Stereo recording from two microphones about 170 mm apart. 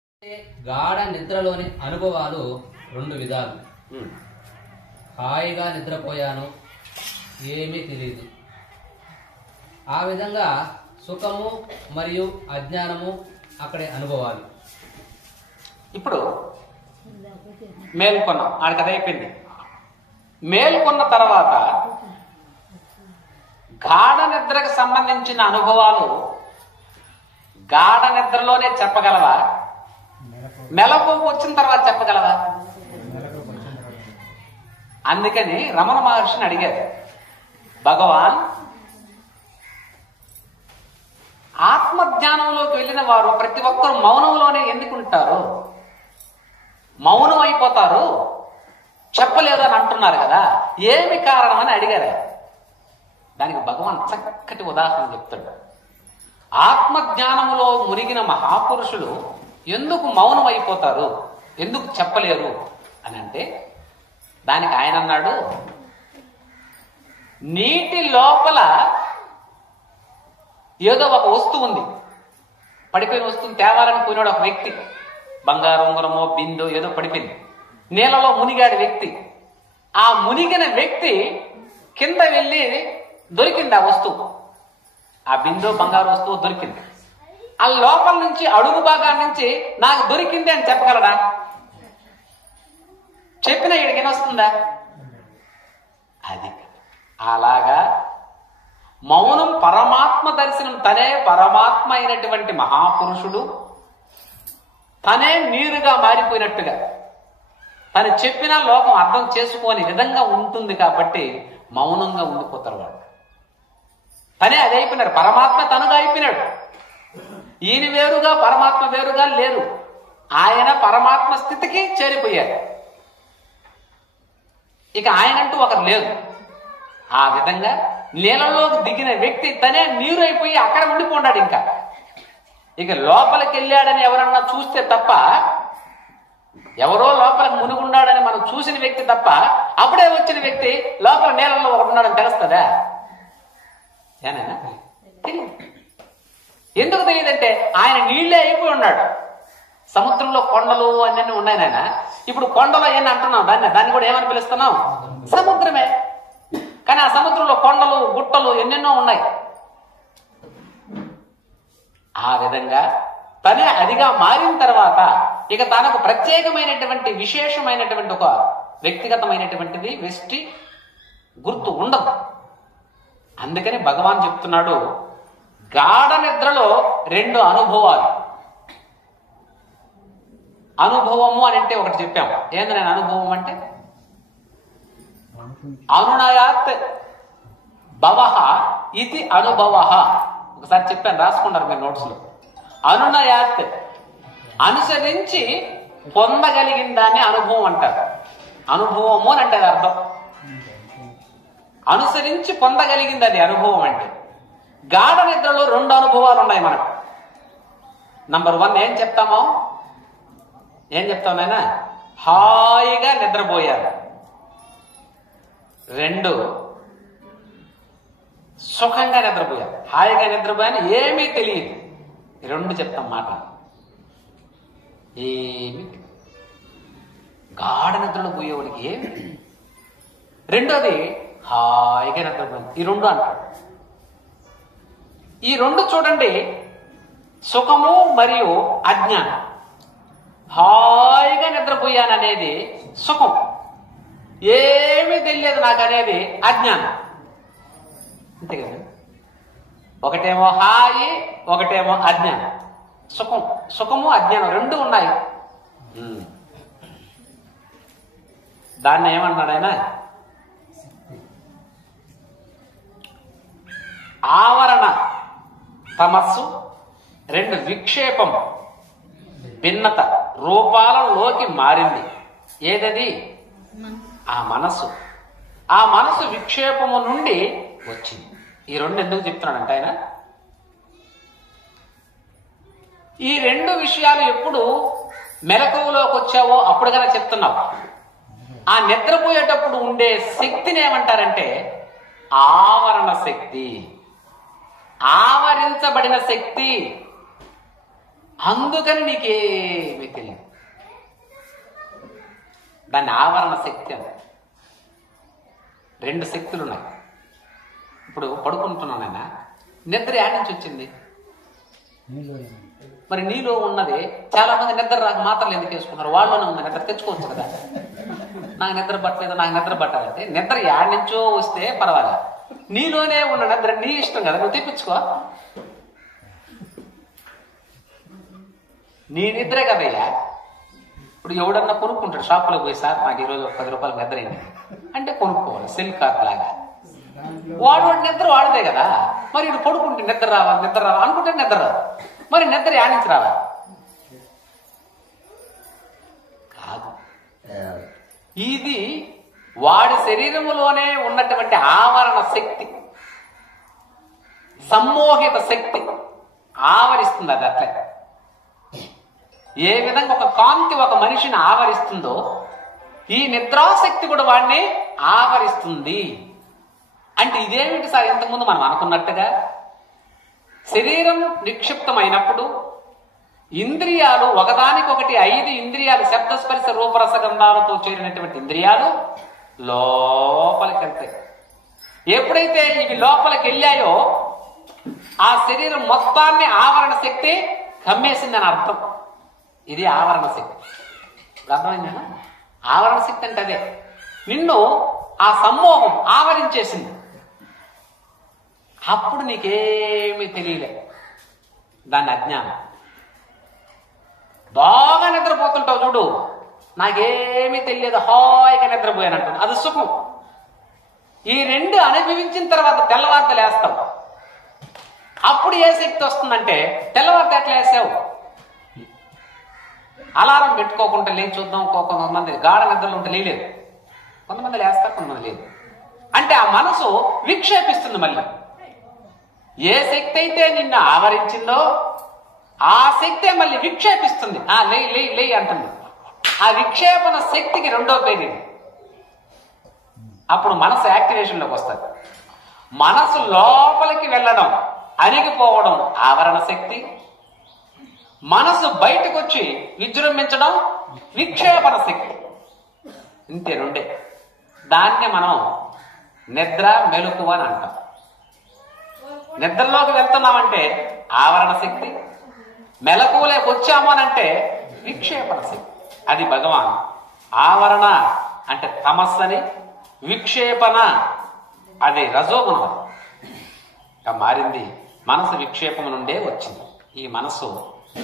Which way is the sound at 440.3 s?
10° left (ahead or behind).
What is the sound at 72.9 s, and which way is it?
A woman's voice, 10° left (ahead or behind).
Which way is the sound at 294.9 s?
10° left (ahead or behind).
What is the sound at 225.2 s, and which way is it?
Speech, 10° left (ahead or behind).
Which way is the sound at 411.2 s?
10° left (ahead or behind).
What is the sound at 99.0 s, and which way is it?
A man's voice, 10° left (ahead or behind).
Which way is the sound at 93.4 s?
10° left (ahead or behind).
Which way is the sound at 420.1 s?
10° left (ahead or behind).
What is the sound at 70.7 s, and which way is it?
A man's voice, 10° left (ahead or behind).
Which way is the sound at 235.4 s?
10° left (ahead or behind).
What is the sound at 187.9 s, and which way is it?
A man's voice, 10° left (ahead or behind).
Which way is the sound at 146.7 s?
10° left (ahead or behind).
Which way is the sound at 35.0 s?
10° left (ahead or behind).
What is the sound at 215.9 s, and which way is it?
Speech, 10° left (ahead or behind).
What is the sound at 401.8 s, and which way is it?
Speech, 10° left (ahead or behind).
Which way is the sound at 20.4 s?
10° left (ahead or behind).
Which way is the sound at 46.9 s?
10° left (ahead or behind).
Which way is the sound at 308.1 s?
10° left (ahead or behind).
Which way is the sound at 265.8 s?
10° left (ahead or behind).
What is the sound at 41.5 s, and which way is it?
A woman's voice, 10° left (ahead or behind).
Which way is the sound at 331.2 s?
10° left (ahead or behind).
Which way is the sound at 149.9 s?
10° left (ahead or behind).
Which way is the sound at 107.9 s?
10° left (ahead or behind).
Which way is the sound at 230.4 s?
10° left (ahead or behind).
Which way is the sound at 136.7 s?
10° left (ahead or behind).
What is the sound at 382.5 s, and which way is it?
A woman's voice, 10° left (ahead or behind).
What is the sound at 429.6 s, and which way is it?
A man's voice, 10° left (ahead or behind).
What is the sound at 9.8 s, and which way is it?
A man's voice, 30° left (ahead or behind).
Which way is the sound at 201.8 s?
10° left (ahead or behind).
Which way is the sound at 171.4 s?
10° left (ahead or behind).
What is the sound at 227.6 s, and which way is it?
Speech, 10° left (ahead or behind).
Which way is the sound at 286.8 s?
10° left (ahead or behind).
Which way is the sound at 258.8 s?
10° left (ahead or behind).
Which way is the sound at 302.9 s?
10° left (ahead or behind).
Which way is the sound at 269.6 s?
10° left (ahead or behind).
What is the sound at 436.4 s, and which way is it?
A man's voice, 10° left (ahead or behind).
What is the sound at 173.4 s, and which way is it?
A man's voice, 10° left (ahead or behind).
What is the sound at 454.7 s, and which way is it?
A man's voice, 10° left (ahead or behind).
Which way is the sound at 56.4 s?
10° left (ahead or behind).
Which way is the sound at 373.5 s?
10° left (ahead or behind).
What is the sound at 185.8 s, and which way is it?
A man's voice, 10° left (ahead or behind).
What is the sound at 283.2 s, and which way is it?
A woman's voice, 10° left (ahead or behind).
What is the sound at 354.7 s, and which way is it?
A woman's voice, 10° left (ahead or behind).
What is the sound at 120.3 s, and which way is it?
A woman's voice, 10° left (ahead or behind).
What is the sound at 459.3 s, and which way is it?
A man's voice, 10° left (ahead or behind).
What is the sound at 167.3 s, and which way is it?
A man's voice, 10° left (ahead or behind).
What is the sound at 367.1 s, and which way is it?
A woman's voice, 10° left (ahead or behind).